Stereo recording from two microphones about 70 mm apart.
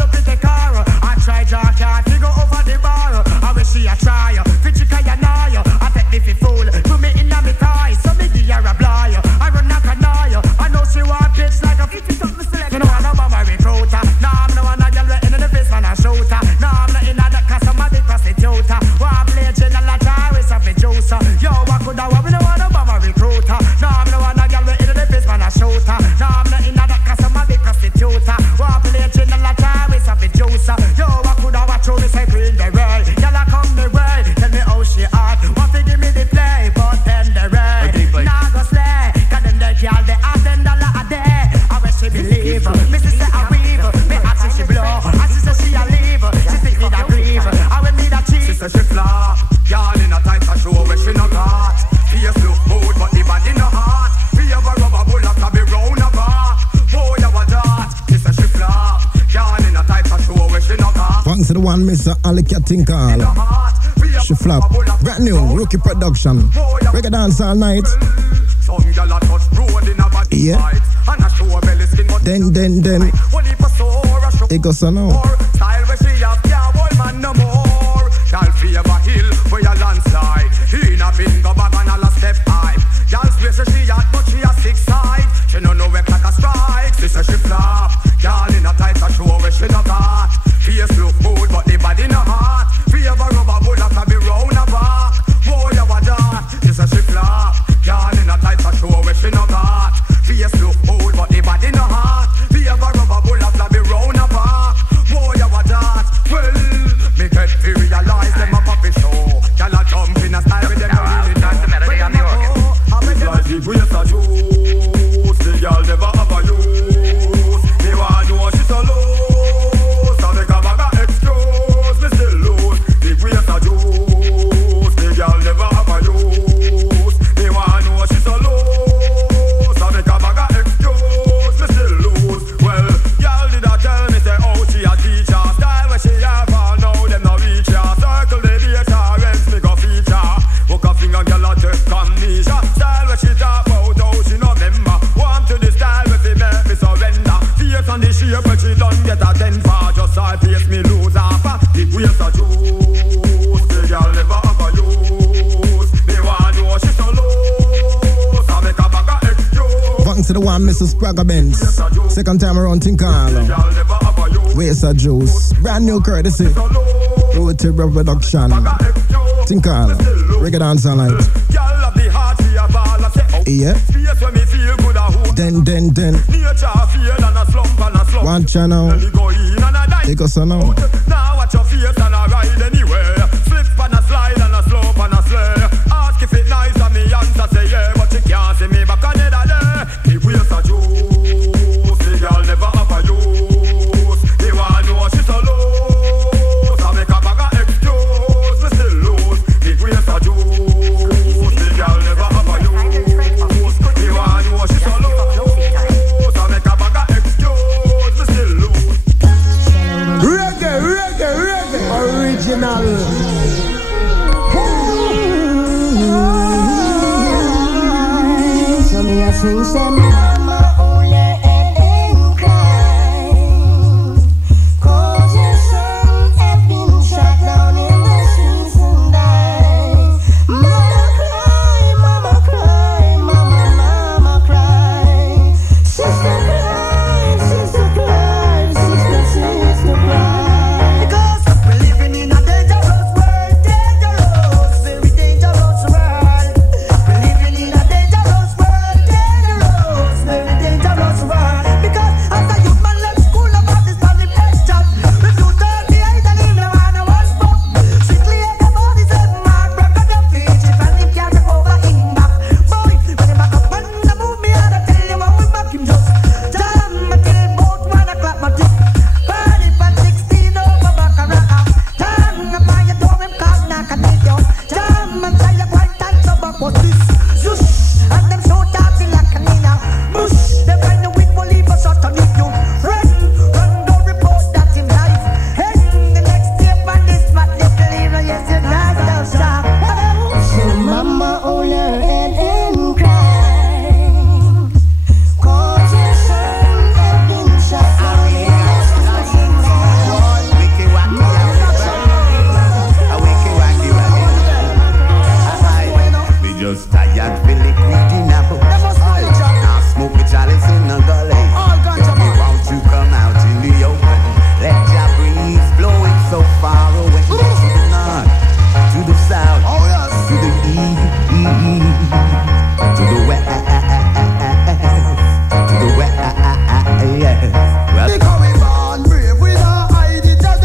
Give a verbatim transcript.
up in the car. I try Jack, I figure over the bar. I wish she a try. Fitch can you know? I take me for fool. Put me in a me toy. So me give her a blind. I run like a nine. I know she want bitch like a fifty something select. You know I'm a my recruiter. Nah, I'm the one that you're in the face man a shooter. Nah, I'm not in that cause I'm a big prostitute. Wanna play general like Jarvis of a juicer. Yo, I could have won the one of my recruiter. Nah, I'm the one that you're in the face man a shooter. Nah, I'm not in that cause I'm a big prostitute. Wanna play general like Jarvis of a juicer. Yo, I could have watched me say green the red. Y'all come me way. Tell me how she hot. Want to give me the play, but then the red. Nah, go slay. Cause them the girl they have ten dollar a day. I wish she believe. Me sister a weave. Me ask if she blow. And she say she a leave. She think me that grieve. I will me that cheese. She say she flop. Y'all in a tight a show where she no got. Face look mood but the body no heart. We have a rubber bullet to be round a bar. Boy you a dart. She say she flop. Y'all in a tight a show where she no got. Thanks to the one Mister Ali Katinkal. She flop. Brand new rookie production. Reggae dance all night. Yeah. Then, then, then. It goes on now. Style where she have yeah, old man no more. Y'all fear a hill where you landslide. In a bingo bag and all a step high. Y'all swear she had but she a six side. She no know where like a strike. She say she flop. Y'all in a tight a show where she no got. Face look good but the body no hot. Fear a rubber bullet to be round a bar. Boy you a dart. She say she flop. Y'all in a tight a show where she no got. Face look good but the body no hot. Fear a rubber bullet to be round a bar. Boy you a dart. Well, me get to realize them a puppy show. Y'all a jump in a style with them no really know. That's the melody on the organ. It's like the waste of juice. The y'all never have a use. Me want know she's so low. So they come back and excuse. Me still lose. The waste of juice. The y'all never have a use. Me want know she's so low. So they come back and excuse. Me still lose. Well, y'all did a tell me say oh she a teacher. Style where she have all now them no reach ya. Circle the data rents me go feature. Walk a finger girl a take amnesia. Style where she talk about how she no member. Want to the style where she make me surrender. Face on the shape where she done get a ten for. Just her face me lose half. The waste of juice. The girl never have a use. Me want know she so low. So make a bag of excuse. Thanks to the one Missus Spragga Benz. Second time around Tinkal. Waste of juice. Brand new courtesy. Road to brother. Production. Tinkal. Reggae dance all night. Yeah. Den, den, den. One channel. Take us on now. Now watch your face and I ride anywhere. Slip and a slide and a slope and a slay. Ask if it nice and me answer say yeah. But you can't see me back on it there. Me waste a juice. The girl never have a use. The one know she's so loose. I make a bag of excuse. Me still lose. Me waste a juice. The girl never have a use. The one know she's so loose. I make a bag of excuse. Me still lose. Reggae, reggae, reggae, original. So me a sing say mama hold your head and cry, 'cause your son have been shot down in the streets and died. Mama cry, mama cry, mama, mama cry. Sister cry, sister cry, sister, sister cry. Because we're living in a dangerous world, dangerous, very dangerous world. We're living in a dangerous world, dangerous, very dangerous world. Because as a youth man left school about this time in best job. Refuse thirty-eight and leave no man a one pop. Strictly eight about the seven man, break on the feet, if and him carry over him back. Boy, when him back up and the move me out, I tell you when we back him just jam my till about one o'clock my dick. Party for sixteen over back and rock. Turn up on your door and call knock and hit you. Jam and say you one time so back was this. Zush, and them so dirty like a nina. Bush, they find the wind will leave us out on it you. Run, run, don't report that in life. Hey, the next step on this mat, little hero, yes, you're not so sharp. So mama hold her head and cry, 'cause your son have been shot down in the streets and died. Wiki wacky wacky, a wiki wacky wacky. Me just tired for liquid now. Now smoke a chalice in the gully. If me want you come out in the open, let your breeze blowing so far away. To the north, to the south, to the east, to the west, to the west. Yes. Well,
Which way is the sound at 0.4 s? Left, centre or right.
Right.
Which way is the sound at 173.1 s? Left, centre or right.
Right.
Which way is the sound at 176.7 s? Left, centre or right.
Right.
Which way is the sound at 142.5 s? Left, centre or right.
Right.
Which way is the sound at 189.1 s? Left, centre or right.
Right.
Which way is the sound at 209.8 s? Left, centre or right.
Right.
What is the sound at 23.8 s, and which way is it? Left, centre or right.
Music, right.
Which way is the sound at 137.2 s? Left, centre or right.
Right.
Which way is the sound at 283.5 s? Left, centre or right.
Right.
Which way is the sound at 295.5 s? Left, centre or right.
Right.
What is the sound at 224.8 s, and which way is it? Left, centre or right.
Music, right.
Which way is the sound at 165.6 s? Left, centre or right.
Right.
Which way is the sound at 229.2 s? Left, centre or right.
Right.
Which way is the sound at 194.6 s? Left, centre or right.
Right.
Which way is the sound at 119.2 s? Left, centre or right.
Right.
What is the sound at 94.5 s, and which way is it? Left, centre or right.
Music, right.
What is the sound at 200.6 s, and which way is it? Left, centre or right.
Music, right.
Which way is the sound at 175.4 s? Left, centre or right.
Right.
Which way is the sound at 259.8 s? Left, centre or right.
Right.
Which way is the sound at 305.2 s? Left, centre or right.
Right.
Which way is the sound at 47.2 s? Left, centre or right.
Right.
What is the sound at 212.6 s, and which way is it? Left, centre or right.
Music, right.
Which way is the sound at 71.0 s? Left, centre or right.
Right.